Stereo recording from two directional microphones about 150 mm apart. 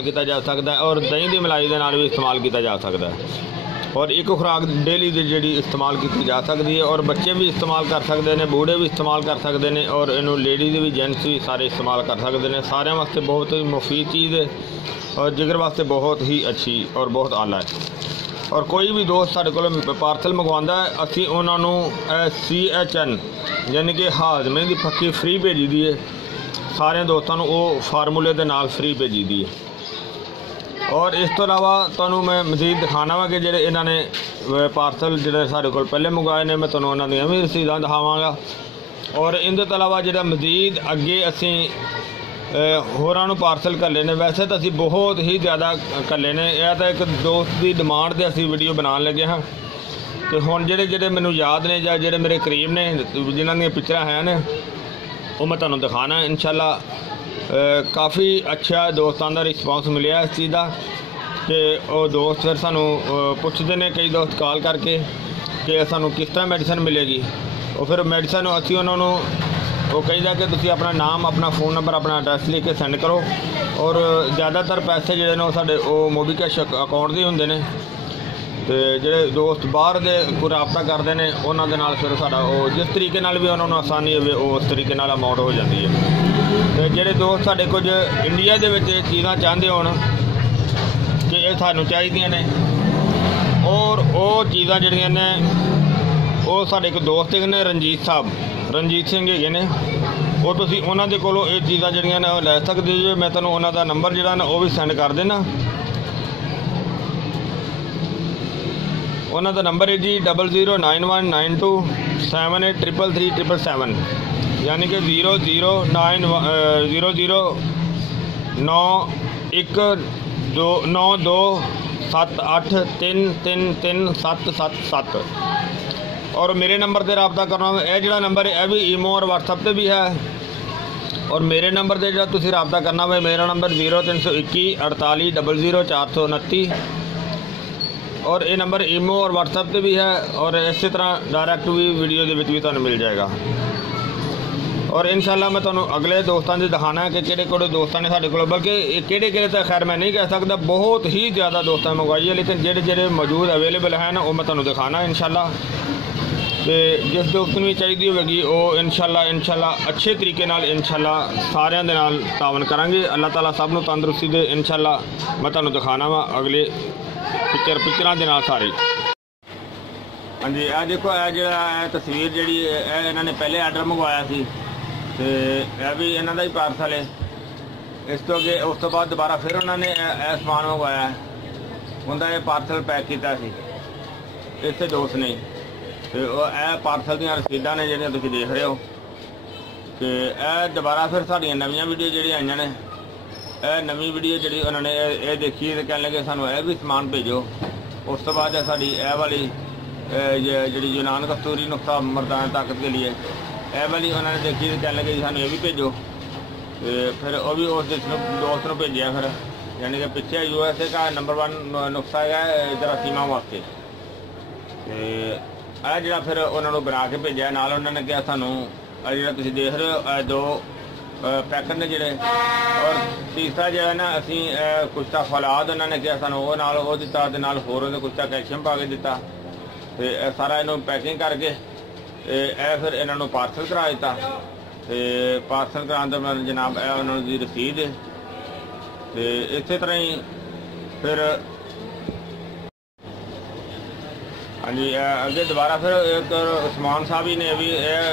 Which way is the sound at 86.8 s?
35° left (ahead or behind).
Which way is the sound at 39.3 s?
35° left (ahead or behind).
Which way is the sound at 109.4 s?
45° left (ahead or behind).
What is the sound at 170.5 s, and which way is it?
Speech, 15° left (ahead or behind).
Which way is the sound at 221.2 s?
30° left (ahead or behind).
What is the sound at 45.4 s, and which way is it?
A man's voice, 30° left (ahead or behind).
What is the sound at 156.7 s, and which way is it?
Speech, 40° left (ahead or behind).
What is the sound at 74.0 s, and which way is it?
Speech, 40° left (ahead or behind).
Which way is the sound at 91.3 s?
45° left (ahead or behind).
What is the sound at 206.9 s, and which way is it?
A man's voice, 20° left (ahead or behind).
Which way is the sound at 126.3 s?
45° left (ahead or behind).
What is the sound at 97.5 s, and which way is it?
Speech, 30° left (ahead or behind).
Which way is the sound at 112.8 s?
30° left (ahead or behind).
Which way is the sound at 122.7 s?
30° left (ahead or behind).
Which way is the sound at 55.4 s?
25° left (ahead or behind).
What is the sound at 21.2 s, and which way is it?
A man's voice, 40° left (ahead or behind).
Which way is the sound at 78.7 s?
40° left (ahead or behind).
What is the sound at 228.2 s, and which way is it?
Speech, 20° left (ahead or behind).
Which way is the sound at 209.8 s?
20° left (ahead or behind).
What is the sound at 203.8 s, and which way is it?
A man's voice, 30° left (ahead or behind).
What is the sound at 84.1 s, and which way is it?
Speech, 40° left (ahead or behind).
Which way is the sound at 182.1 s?
20° left (ahead or behind).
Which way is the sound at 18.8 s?
40° left (ahead or behind).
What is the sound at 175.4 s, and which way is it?
Speech, 20° left (ahead or behind).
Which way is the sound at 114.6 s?
40° left (ahead or behind).